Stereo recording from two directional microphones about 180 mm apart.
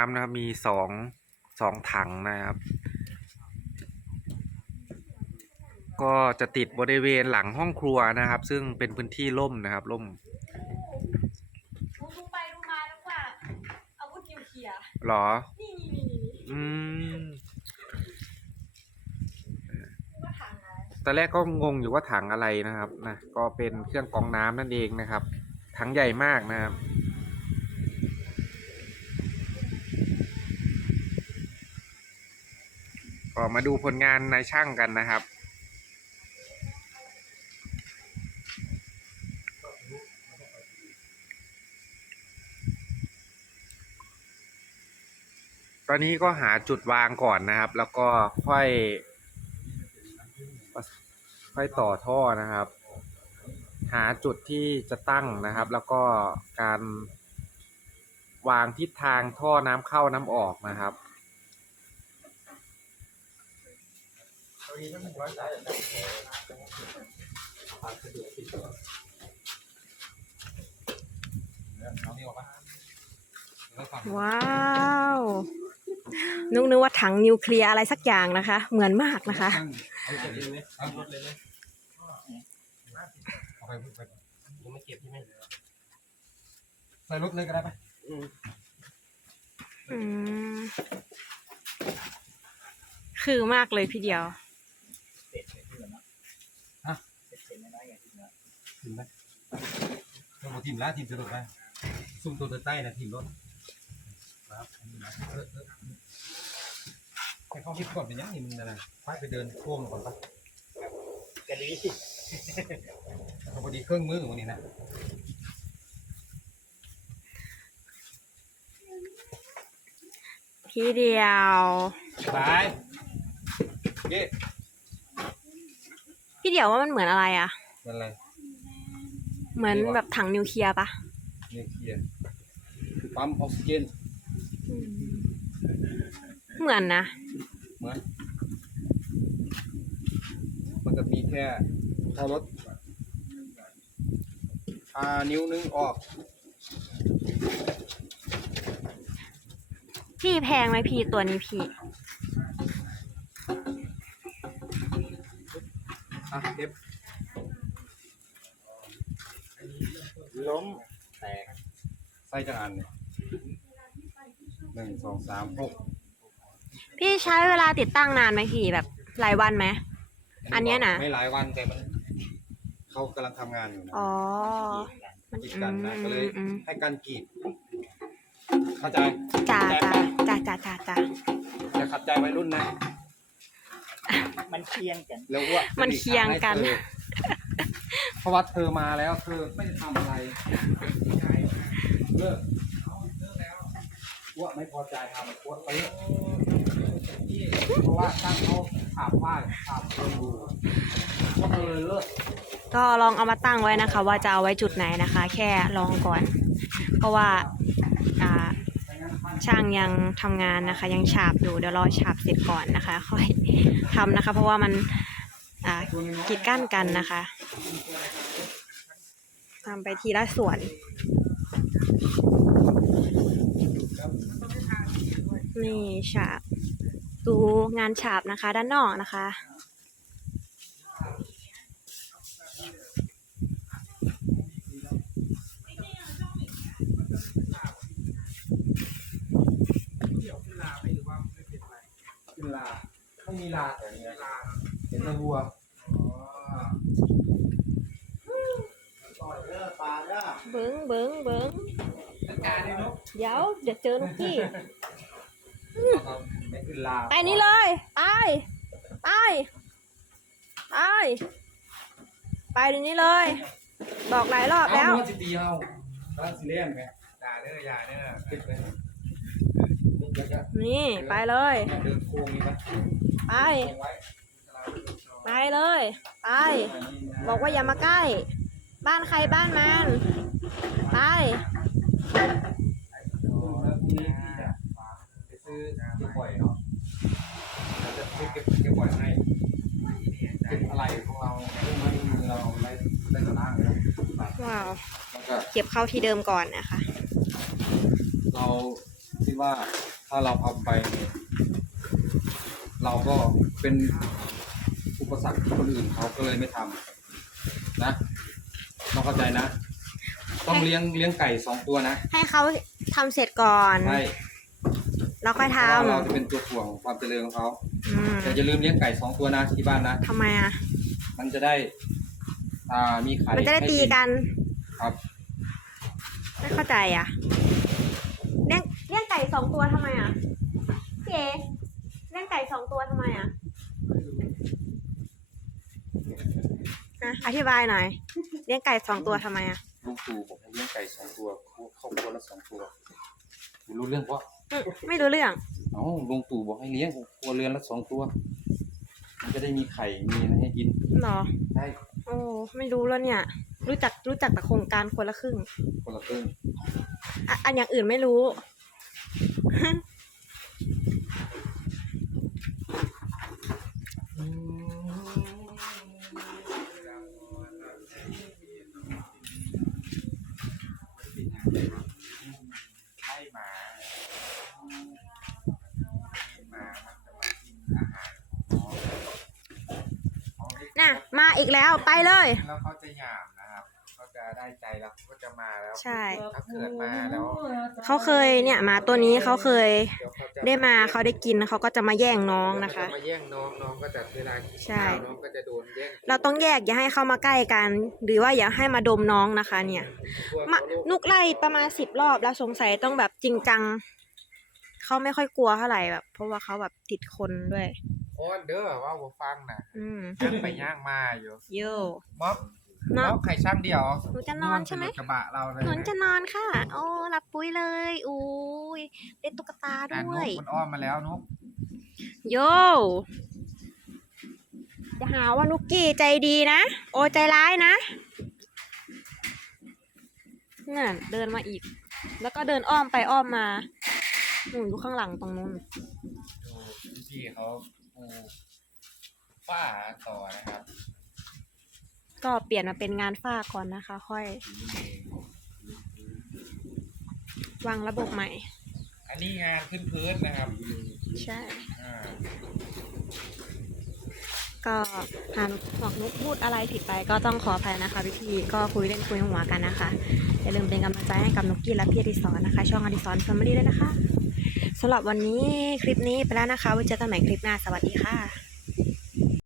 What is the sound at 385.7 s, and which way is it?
Speech, 15° left (ahead or behind).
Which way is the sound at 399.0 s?
10° left (ahead or behind).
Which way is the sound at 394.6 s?
15° left (ahead or behind).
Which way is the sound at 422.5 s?
5° left (ahead or behind).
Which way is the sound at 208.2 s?
Centre (ahead or behind).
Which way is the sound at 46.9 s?
10° left (ahead or behind).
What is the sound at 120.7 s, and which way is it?
Speech, 10° left (ahead or behind).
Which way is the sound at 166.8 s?
5° left (ahead or behind).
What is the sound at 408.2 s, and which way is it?
Speech, 50° right (ahead or behind).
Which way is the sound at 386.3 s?
25° right (ahead or behind).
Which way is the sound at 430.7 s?
5° left (ahead or behind).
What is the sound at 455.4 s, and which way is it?
Speech, 20° left (ahead or behind).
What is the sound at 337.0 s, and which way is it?
Speech, 10° left (ahead or behind).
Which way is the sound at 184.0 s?
Centre (ahead or behind).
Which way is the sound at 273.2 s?
25° right (ahead or behind).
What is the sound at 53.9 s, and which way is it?
Speech, 15° right (ahead or behind).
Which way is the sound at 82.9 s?
60° right (ahead or behind).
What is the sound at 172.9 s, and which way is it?
A man's voice, 20° left (ahead or behind).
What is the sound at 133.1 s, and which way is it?
Speech, 5° left (ahead or behind).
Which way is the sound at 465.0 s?
15° left (ahead or behind).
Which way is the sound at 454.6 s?
20° left (ahead or behind).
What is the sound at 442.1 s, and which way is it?
Speech, 5° left (ahead or behind).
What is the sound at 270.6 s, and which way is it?
Speech, 10° right (ahead or behind).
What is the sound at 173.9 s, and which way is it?
Speech, 10° left (ahead or behind).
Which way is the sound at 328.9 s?
15° left (ahead or behind).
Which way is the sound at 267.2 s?
60° left (ahead or behind).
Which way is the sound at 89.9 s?
10° left (ahead or behind).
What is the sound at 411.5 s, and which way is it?
A woman's voice, 5° left (ahead or behind).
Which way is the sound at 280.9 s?
20° right (ahead or behind).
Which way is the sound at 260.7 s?
15° right (ahead or behind).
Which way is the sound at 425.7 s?
10° right (ahead or behind).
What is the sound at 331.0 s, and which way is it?
A child's voice, 5° left (ahead or behind).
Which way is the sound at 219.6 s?
Centre (ahead or behind).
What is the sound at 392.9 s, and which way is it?
Speech, 25° right (ahead or behind).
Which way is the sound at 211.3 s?
5° right (ahead or behind).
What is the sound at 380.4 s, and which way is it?
A child's voice, 15° left (ahead or behind).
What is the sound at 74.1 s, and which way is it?
Speech, 10° left (ahead or behind).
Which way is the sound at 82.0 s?
60° right (ahead or behind).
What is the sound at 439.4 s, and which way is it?
Speech, 40° left (ahead or behind).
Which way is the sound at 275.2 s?
40° right (ahead or behind).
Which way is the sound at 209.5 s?
Centre (ahead or behind).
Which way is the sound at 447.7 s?
Centre (ahead or behind).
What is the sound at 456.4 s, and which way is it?
Speech, 30° left (ahead or behind).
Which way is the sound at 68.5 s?
30° right (ahead or behind).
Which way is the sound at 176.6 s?
15° left (ahead or behind).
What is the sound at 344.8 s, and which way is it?
Speech, 10° left (ahead or behind).